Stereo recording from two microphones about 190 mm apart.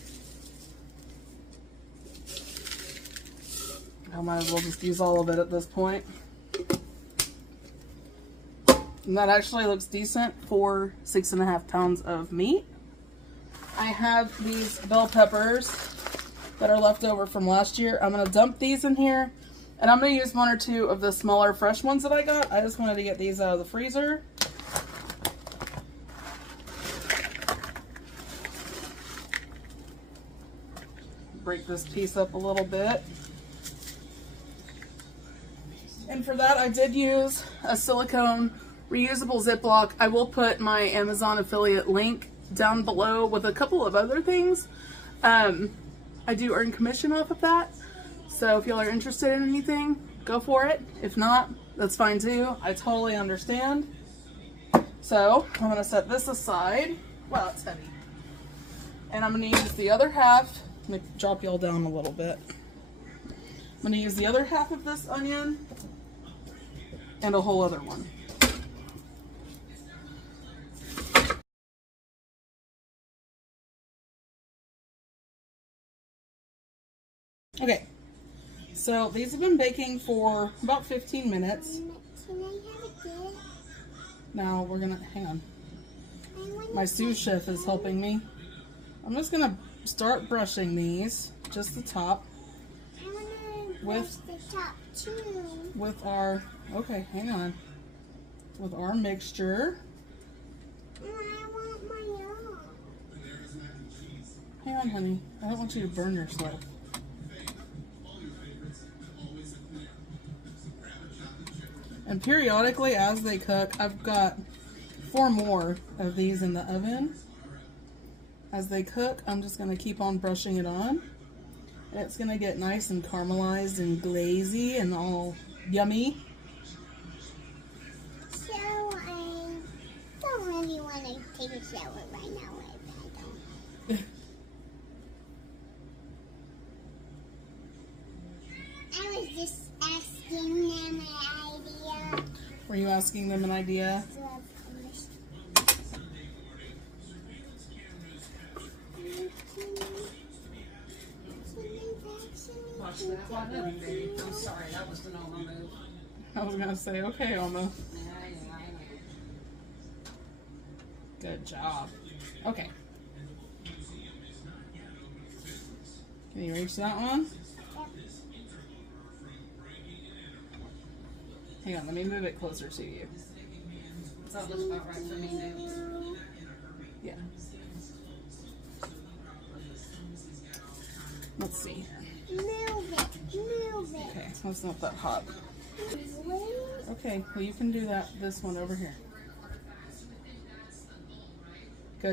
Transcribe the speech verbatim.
I might as well just use all of it at this point. And that actually looks decent for six and a half pounds of meat. I have these bell peppers that are left over from last year. I'm going to dump these in here. And I'm going to use one or two of the smaller fresh ones that I got. I just wanted to get these out of the freezer. Break this piece up a little bit. And for that, I did use a silicone reusable Ziploc. I will put my Amazon affiliate link down below with a couple of other things. Um, I do earn commission off of that. So if y'all are interested in anything, go for it. If not, that's fine too. I totally understand. So I'm going to set this aside. Wow, it's heavy. And I'm going to use the other half. Let me drop y'all down a little bit. I'm going to use the other half of this onion and a whole other one. Okay, so these have been baking for about fifteen minutes. Can I have a dip? Now we're gonna, hang on. My sous chef is helping me. I'm just gonna start brushing these, just the top. I wanna brush the top too. With our, okay, hang on. With our mixture. I want my own. Hang on, honey. I don't want you to burn yourself. And periodically, as they cook, I've got four more of these in the oven. As they cook, I'm just going to keep on brushing it on. And it's going to get nice and caramelized and glazy and all yummy. So, I don't really want to take a shower right now. I don't. I was just asking them an idea. Were you asking them an idea? Watch that one up, baby. I'm sorry, that was the Noma move. I was gonna say, okay, Oma. Yeah, yeah, I know. Good job. Okay. Can you reach that one? Hang on, let me move it closer to you. That looks about right for me now. Yeah. Let's see. Move it, move it. Okay, so it's not that hot. Okay, well you can do that, this one over here.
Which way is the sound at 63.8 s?
30° left (ahead or behind).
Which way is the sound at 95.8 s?
35° left (ahead or behind).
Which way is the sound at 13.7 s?
25° left (ahead or behind).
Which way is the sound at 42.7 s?
10° left (ahead or behind).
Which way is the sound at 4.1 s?
20° left (ahead or behind).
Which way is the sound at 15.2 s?
30° left (ahead or behind).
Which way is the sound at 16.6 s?
35° left (ahead or behind).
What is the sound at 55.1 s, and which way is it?
A woman's voice, 25° left (ahead or behind).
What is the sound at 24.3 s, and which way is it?
Typewriter, 20° left (ahead or behind).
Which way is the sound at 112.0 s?
30° left (ahead or behind).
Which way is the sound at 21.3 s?
25° left (ahead or behind).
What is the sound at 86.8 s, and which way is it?
Speech, 35° left (ahead or behind).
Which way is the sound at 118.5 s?
35° left (ahead or behind).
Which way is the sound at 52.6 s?
25° left (ahead or behind).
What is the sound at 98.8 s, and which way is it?
Speech, 35° left (ahead or behind).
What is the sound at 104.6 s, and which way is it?
Speech, 30° left (ahead or behind).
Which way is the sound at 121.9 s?
35° left (ahead or behind).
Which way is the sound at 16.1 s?
20° left (ahead or behind).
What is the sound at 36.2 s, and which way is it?
A woman's voice, 35° left (ahead or behind).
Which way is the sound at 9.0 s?
25° left (ahead or behind).